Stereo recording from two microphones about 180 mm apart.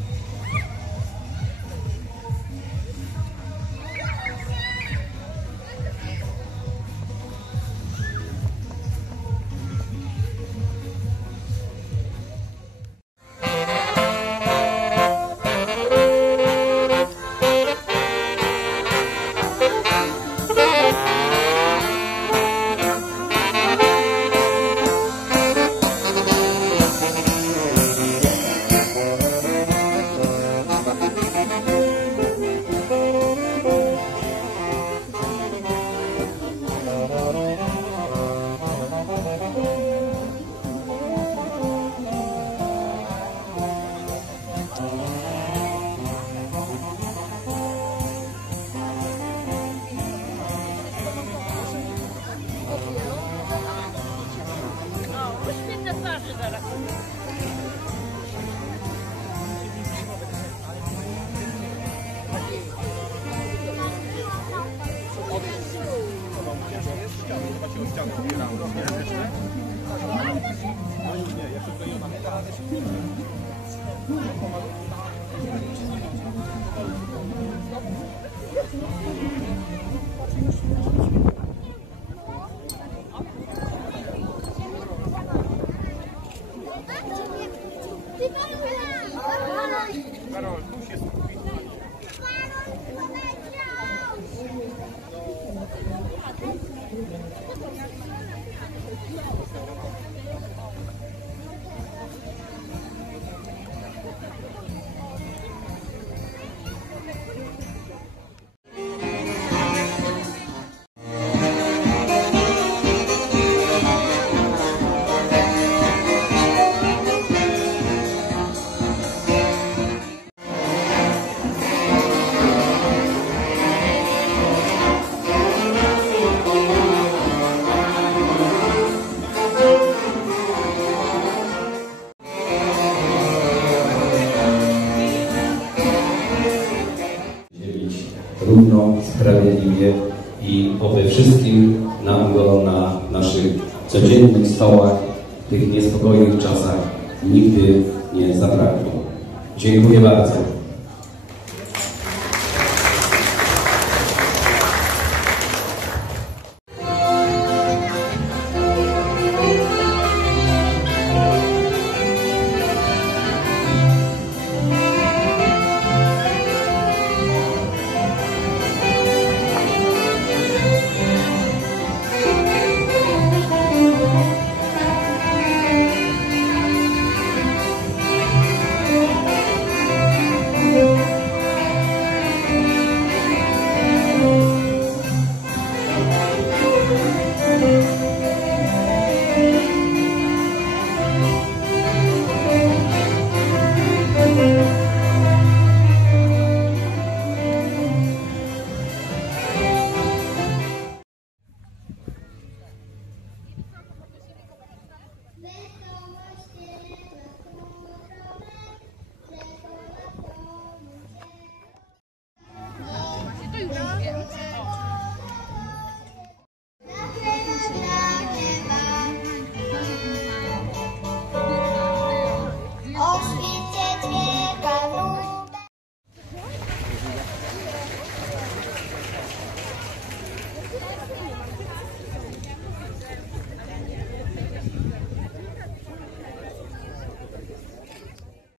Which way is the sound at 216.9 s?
60° left (ahead or behind).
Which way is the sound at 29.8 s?
60° right (ahead or behind).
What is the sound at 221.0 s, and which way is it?
Music, 30° left (ahead or behind).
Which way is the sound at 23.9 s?
5° right (ahead or behind).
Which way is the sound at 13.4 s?
5° left (ahead or behind).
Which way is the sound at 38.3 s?
30° right (ahead or behind).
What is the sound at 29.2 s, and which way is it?
Music, 75° right (ahead or behind).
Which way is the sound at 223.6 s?
Centre (ahead or behind).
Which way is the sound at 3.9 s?
55° right (ahead or behind).